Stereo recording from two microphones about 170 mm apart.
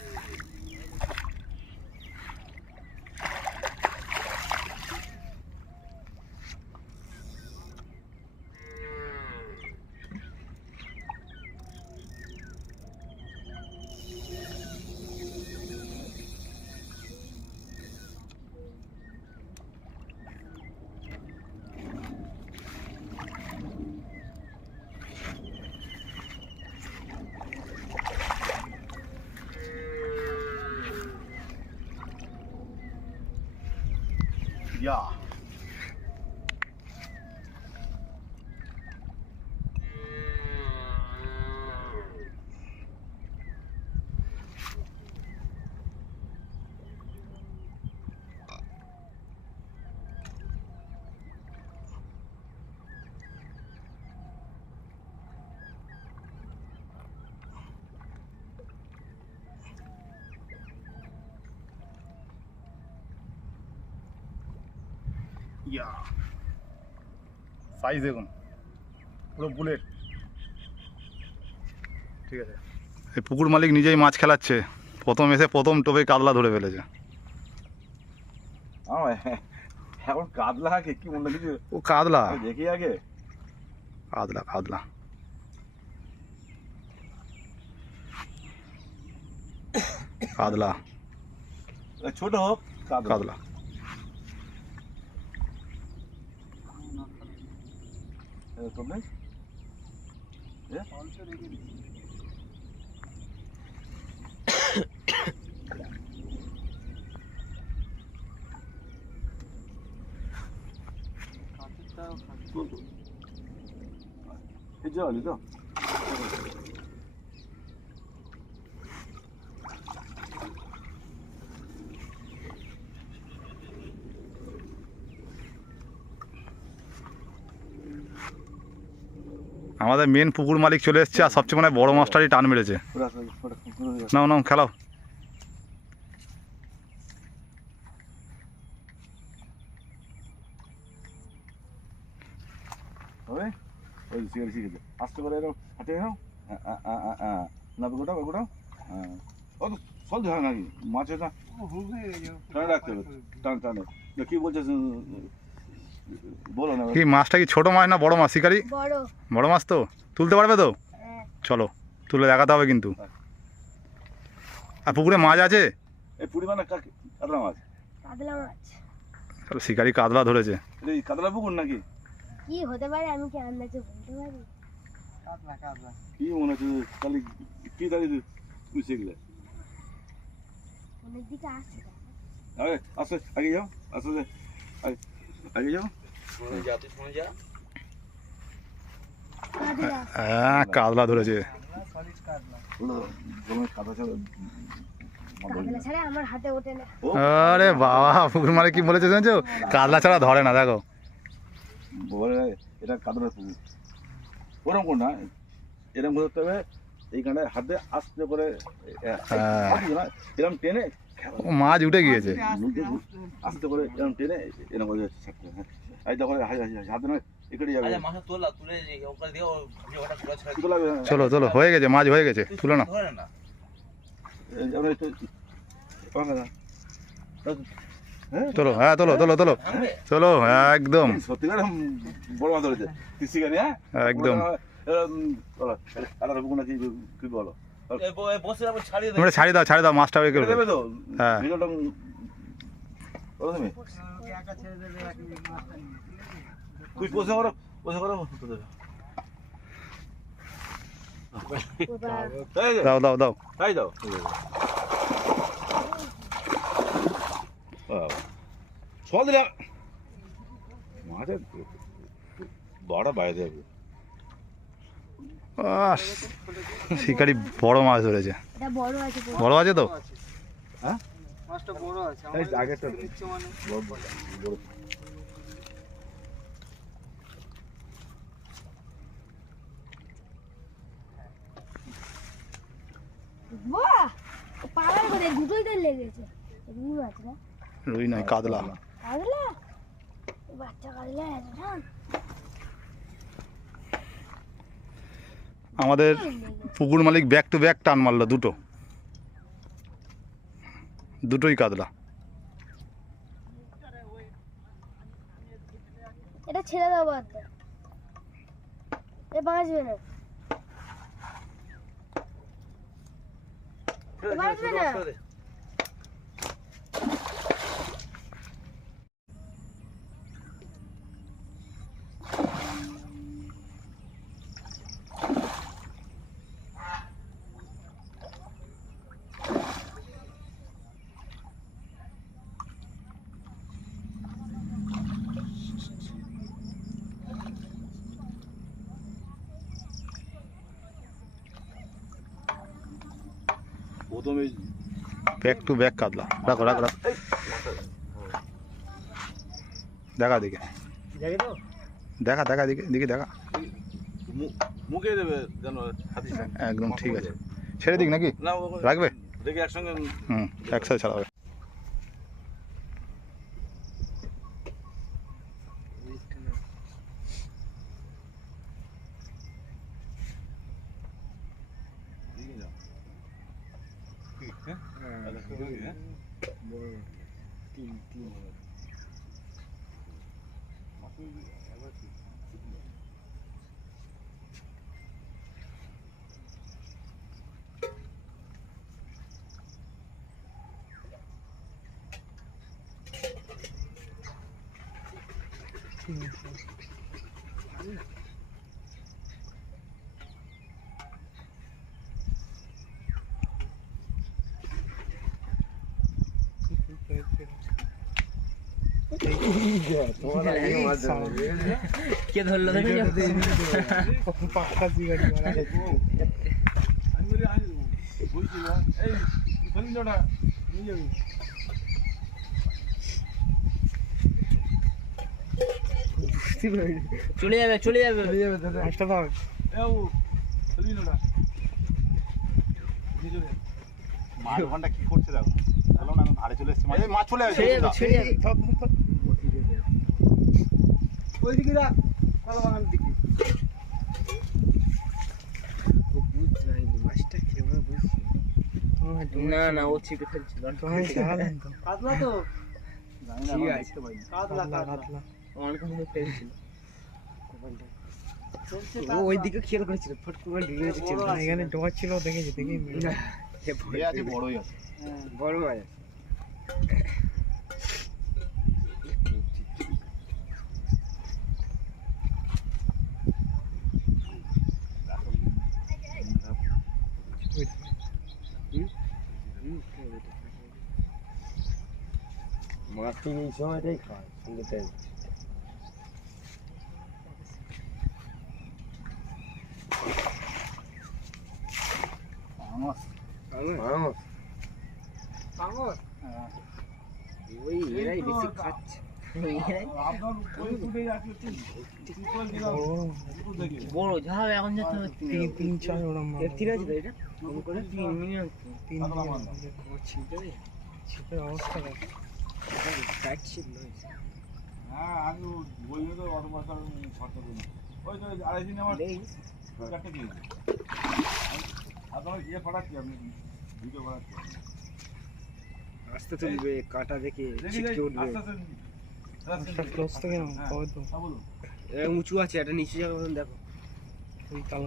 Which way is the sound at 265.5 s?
10° right (ahead or behind).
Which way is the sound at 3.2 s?
5° right (ahead or behind).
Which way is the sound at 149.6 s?
55° right (ahead or behind).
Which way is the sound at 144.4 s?
60° right (ahead or behind).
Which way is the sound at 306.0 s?
20° right (ahead or behind).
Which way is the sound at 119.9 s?
25° right (ahead or behind).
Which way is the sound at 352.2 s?
15° right (ahead or behind).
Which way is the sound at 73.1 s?
Centre (ahead or behind).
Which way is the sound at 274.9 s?
35° right (ahead or behind).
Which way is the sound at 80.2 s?
10° right (ahead or behind).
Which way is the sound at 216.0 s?
65° right (ahead or behind).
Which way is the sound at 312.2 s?
40° right (ahead or behind).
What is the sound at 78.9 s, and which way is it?
Speech, 10° left (ahead or behind).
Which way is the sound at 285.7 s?
35° left (ahead or behind).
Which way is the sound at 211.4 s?
5° right (ahead or behind).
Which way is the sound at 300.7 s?
10° right (ahead or behind).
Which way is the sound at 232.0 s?
Centre (ahead or behind).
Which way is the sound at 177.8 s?
60° right (ahead or behind).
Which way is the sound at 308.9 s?
20° right (ahead or behind).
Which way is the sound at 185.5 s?
80° right.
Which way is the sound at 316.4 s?
25° right (ahead or behind).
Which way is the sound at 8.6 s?
25° left (ahead or behind).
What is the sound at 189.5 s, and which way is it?
Speech, 10° right (ahead or behind).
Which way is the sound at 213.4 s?
55° right (ahead or behind).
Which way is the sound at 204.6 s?
65° right (ahead or behind).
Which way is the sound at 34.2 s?
Centre (ahead or behind).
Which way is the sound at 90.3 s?
10° right (ahead or behind).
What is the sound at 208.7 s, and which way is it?
Speech, 15° right (ahead or behind).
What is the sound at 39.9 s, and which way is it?
Moo, 35° left (ahead or behind).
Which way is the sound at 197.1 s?
10° right (ahead or behind).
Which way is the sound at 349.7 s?
10° right (ahead or behind).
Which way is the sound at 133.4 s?
25° right (ahead or behind).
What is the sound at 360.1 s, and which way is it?
Speech, 25° right (ahead or behind).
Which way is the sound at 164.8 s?
5° right (ahead or behind).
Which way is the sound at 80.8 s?
10° left (ahead or behind).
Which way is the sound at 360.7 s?
5° right (ahead or behind).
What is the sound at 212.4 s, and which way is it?
Speech, 85° right.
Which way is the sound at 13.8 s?
5° left (ahead or behind).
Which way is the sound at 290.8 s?
30° left (ahead or behind).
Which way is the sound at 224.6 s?
65° right (ahead or behind).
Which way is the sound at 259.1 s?
75° right (ahead or behind).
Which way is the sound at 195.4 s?
50° right (ahead or behind).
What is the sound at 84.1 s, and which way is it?
Speech, 15° right (ahead or behind).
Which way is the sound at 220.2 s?
15° right (ahead or behind).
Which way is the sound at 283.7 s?
35° left (ahead or behind).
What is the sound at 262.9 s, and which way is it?
Speech, 65° right (ahead or behind).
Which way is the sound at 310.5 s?
40° right (ahead or behind).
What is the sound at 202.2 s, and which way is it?
Speech, 75° right (ahead or behind).